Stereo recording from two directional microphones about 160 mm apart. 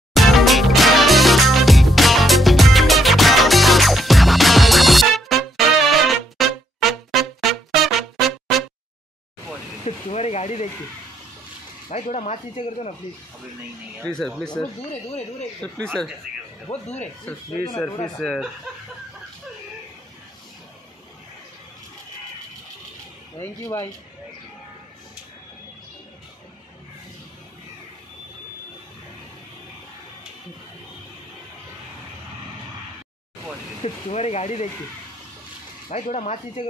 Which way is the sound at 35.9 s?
45° left (ahead or behind).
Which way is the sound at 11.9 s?
45° left (ahead or behind).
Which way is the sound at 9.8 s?
40° left (ahead or behind).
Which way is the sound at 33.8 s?
40° left (ahead or behind).